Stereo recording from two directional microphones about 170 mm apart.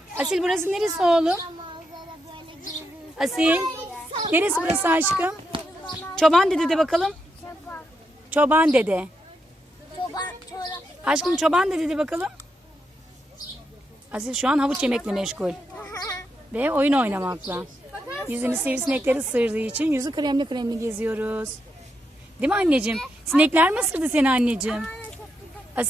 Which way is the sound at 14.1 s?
5° right (ahead or behind).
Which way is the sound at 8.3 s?
10° right (ahead or behind).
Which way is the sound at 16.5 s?
10° right (ahead or behind).